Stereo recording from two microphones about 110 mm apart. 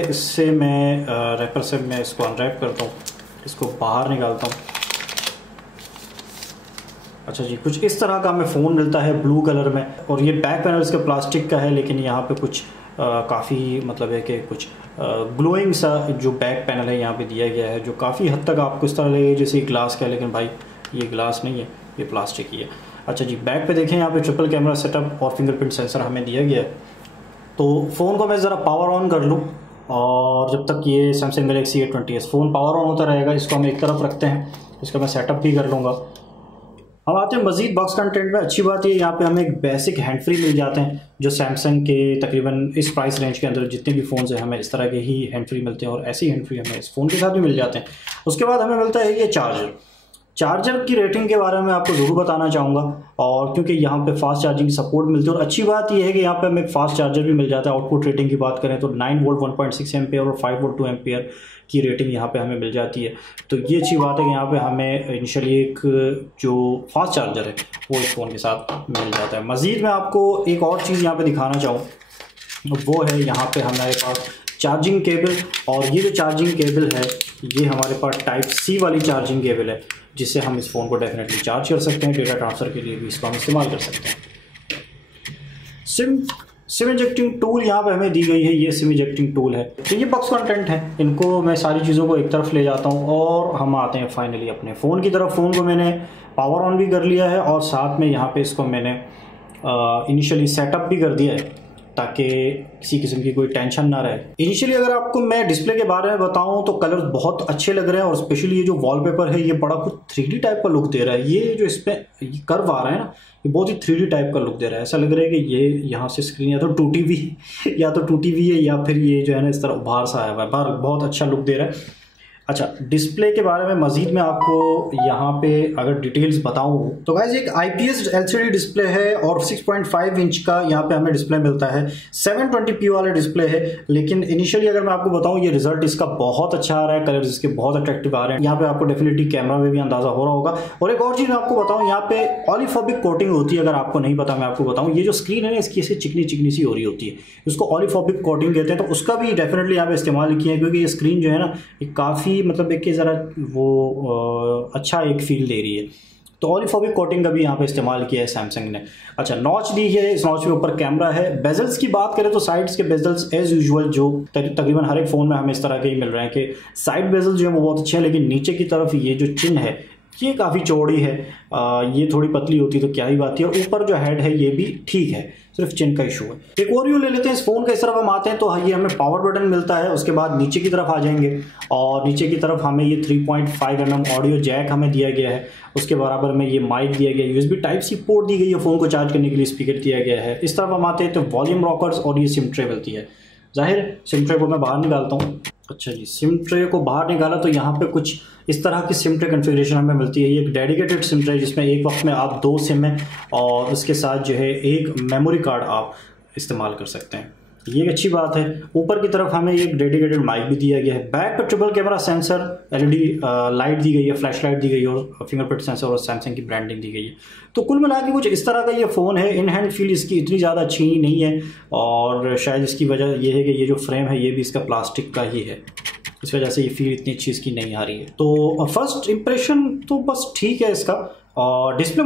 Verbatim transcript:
इससे मैं रैपर से मैं इसको अनरैप करता हूँ, इसको बाहर निकालता हूँ। अच्छा जी, कुछ इस तरह का हमें फ़ोन मिलता है ब्लू कलर में, और ये बैक पैनल इसके प्लास्टिक का है, लेकिन यहाँ पे कुछ काफ़ी मतलब है कि कुछ ग्लोइंग सा जो बैक पैनल है यहाँ पे दिया गया है, जो काफ़ी हद तक आपको इस तरह लगेगा जैसे ग्लास का है, लेकिन भाई ये ग्लास नहीं है, ये प्लास्टिक ही है। अच्छा जी, बैक पे देखें यहाँ पे ट्रिपल कैमरा सेटअप और फिंगरप्रिंट सेंसर हमें दिया गया है। तो फ़ोन को मैं ज़रा पावर ऑन कर लूँ, और जब तक ये Samsung Galaxy A twenty S phone power on होता रहेगा, इसको हम एक तरफ रखते हैं, इसका मैं सेटअप भी कर लूँगा। हम आते हैं मज़ीद बॉक्स कंटेंट में। अच्छी बात है यहाँ पे हमें एक बेसिक हैंड फ्री मिल जाते हैं, जो सैमसंग के तकरीबन इस प्राइस रेंज के अंदर जितने भी फ़ोन्स हैं हमें इस तरह के ही हैंड फ्री मिलते हैं, और ऐसी हैंड फ्री हमें इस फ़ोन के साथ भी मिल जाते हैं। उसके बाद हमें मिलता है ये चार्जर। चार्जर की रेटिंग के बारे में आपको ज़रूर बताना चाहूँगा, और क्योंकि यहाँ पे फास्ट चार्जिंग की सपोर्ट मिलती है, और अच्छी बात यह है कि यहाँ पे हमें एक फास्ट चार्जर भी मिल जाता है। आउटपुट रेटिंग की बात करें तो nine volt one point six ampere और फाइव वोल्ट टू एम्पियर की रेटिंग यहाँ पे हमें मिल जाती है। तो ये अच्छी बात है कि यहाँ पे हमें इनिशियली एक जो फास्ट चार्जर है वो इस फ़ोन के साथ मिल जाता है। मज़ीद मैं आपको एक और चीज़ यहाँ पर दिखाना चाहूँ, वो है यहाँ पर हमारे पास चार्जिंग केबल, और ये जो चार्जिंग केबल है ये हमारे पास टाइप सी वाली चार्जिंग केबल है, जिससे हम इस फ़ोन को डेफिनेटली चार्ज कर सकते हैं। डेटा ट्रांसफ़र के लिए भी इसको हम इस्तेमाल कर सकते हैं। सिम सिम इंजेक्टिंग टूल यहाँ पे हमें दी गई है, ये सिम इंजेक्टिंग टूल है। तो ये बॉक्स कंटेंट है, इनको मैं सारी चीज़ों को एक तरफ ले जाता हूँ, और हम आते हैं फाइनली अपने फ़ोन की तरफ। फ़ोन को मैंने पावर ऑन भी कर लिया है, और साथ में यहाँ पे इसको मैंने इनिशियली सेटअप भी कर दिया है, ताकि किसी किस्म की कोई टेंशन ना रहे। इनिशियली अगर आपको मैं डिस्प्ले के बारे में बताऊं तो कलर्स बहुत अच्छे लग रहे हैं, और स्पेशली ये जो वॉलपेपर है ये बड़ा कुछ थ्री डी टाइप का लुक दे रहा है। ये जो इस पर कर्व आ रहा है ना, ये बहुत ही थ्री डी टाइप का लुक दे रहा है। ऐसा लग रहा है कि ये यहाँ से स्क्रीन या तो टूटी हुई या तो टूटी हुई है, या फिर ये जो है ना इस तरह उभार सा आया हुआ है, बाहर बहुत अच्छा लुक दे रहा है। अच्छा, डिस्प्ले के बारे में मज़ीद मैं आपको यहाँ पे अगर डिटेल्स बताऊँ तो गाइस एक I P S L C D display है, और सिक्स पॉइंट फाइव इंच का यहाँ पे हमें डिस्प्ले मिलता है। सेवन ट्वेंटी पी वाला डिस्प्ले है, लेकिन इनिशियली अगर मैं आपको बताऊँ ये रिजल्ट इसका बहुत अच्छा आ रहा है, कलर्स इसके बहुत अट्रैक्टिव आ रहे हैं। यहाँ पे आपको डेफिनेटली कैमरा में भी अंदाजा हो रहा होगा। और एक और चीज़ मैं आपको बताऊँ, यहाँ पे ऑलिफोबिक कोटिंग होती है, अगर आपको नहीं पता मैं आपको बताऊँ। ये जो स्क्रीन है ना इसकी ऐसे चिकनी चिकनी सी हो रही होती है, इसको ऑलिफोबिक कोटिंग कहते हैं। तो उसका भी डेफिनेटली यहाँ पे इस्तेमाल किया है, क्योंकि ये स्क्रीन जो है ना ये काफ़ी मतलब एक ज़रा वो आ, अच्छा एक फील दे रही है। तो ऑलिफोबिक कोटिंग का भी यहाँ पे इस्तेमाल किया है सैमसंग ने। अच्छा, नॉच दी है, इस नॉच के ऊपर कैमरा है। बेजल्स की बात करें तो साइड्स के बेजल्स एज यूजुअल जो तकरीबन हर एक फ़ोन में हमें इस तरह के ही मिल रहे हैं कि साइड बेजल जो है वो बहुत अच्छे हैं, लेकिन नीचे की तरफ ये जो चिन है ये काफ़ी चौड़ी है, आ, ये थोड़ी पतली होती तो क्या ही बात है। और ऊपर जो हेड है ये भी ठीक है, सिर्फ चिन का इशू है। एक और व्यू ले लेते हैं इस फोन का। इस तरफ हम आते हैं तो ये हमें पावर बटन मिलता है। उसके बाद नीचे की तरफ आ जाएंगे और नीचे की तरफ हमें ये three point five M M audio Jack हमें दिया गया है। उसके बराबर में ये माइक दिया गया है, यूएसबी टाइप सी पोर्ट दी गई है, फ़ोन को चार्ज करने के लिए स्पीकर दिया गया है। इस तरफ हम आते हैं तो वॉल्यूम रॉकर्स और ये सिम ट्रे मिलती है। जाहिर सिम ट्रे को मैं बाहर निकालता हूँ। अच्छा जी, सिम ट्रे को बाहर निकाला तो यहाँ पे कुछ इस तरह की सिम ट्रे कन्फिग्रेशन हमें मिलती है। ये एक डेडिकेटेड सिम ट्रे जिसमें एक वक्त में आप दो सिम हैं और उसके साथ जो है एक मेमोरी कार्ड आप इस्तेमाल कर सकते हैं, ये एक अच्छी बात है। ऊपर की तरफ हमें एक डेडिकेटेड माइक भी दिया गया है। बैक पर triple camera sensor, LED light दी गई है, फ्लैश लाइट दी गई है और फिंगरप्रिंट सेंसर और सैमसंग की ब्रांडिंग दी गई है। तो कुल मिला के कुछ इस तरह का ये फ़ोन है। इन हैंड फील इसकी इतनी ज़्यादा अच्छी नहीं है और शायद इसकी वजह ये है कि ये जो फ्रेम है ये भी इसका प्लास्टिक का ही है, इस वजह से ये फील इतनी अच्छी इसकी नहीं आ रही है। तो फर्स्ट इंप्रेशन तो बस ठीक है इसका। और डिस्प्ले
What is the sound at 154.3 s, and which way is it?
A man's voice, 25° left (ahead or behind).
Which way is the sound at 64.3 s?
20° left (ahead or behind).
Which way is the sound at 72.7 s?
5° left (ahead or behind).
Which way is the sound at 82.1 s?
40° left (ahead or behind).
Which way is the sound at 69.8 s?
30° left (ahead or behind).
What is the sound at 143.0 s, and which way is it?
A man's voice, 30° left (ahead or behind).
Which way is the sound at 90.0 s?
5° left (ahead or behind).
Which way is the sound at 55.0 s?
25° left (ahead or behind).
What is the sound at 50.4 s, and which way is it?
Speech, 20° left (ahead or behind).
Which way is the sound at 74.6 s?
20° left (ahead or behind).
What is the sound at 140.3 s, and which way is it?
A man's voice, 25° left (ahead or behind).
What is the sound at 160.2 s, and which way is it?
Speech, 45° left (ahead or behind).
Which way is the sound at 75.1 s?
Centre (ahead or behind).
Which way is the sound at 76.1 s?
15° left (ahead or behind).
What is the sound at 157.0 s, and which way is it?
Speech, 40° left (ahead or behind).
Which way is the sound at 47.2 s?
10° left (ahead or behind).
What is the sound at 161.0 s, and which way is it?
A man's voice, 30° left (ahead or behind).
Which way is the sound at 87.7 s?
35° left (ahead or behind).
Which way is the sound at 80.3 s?
30° left (ahead or behind).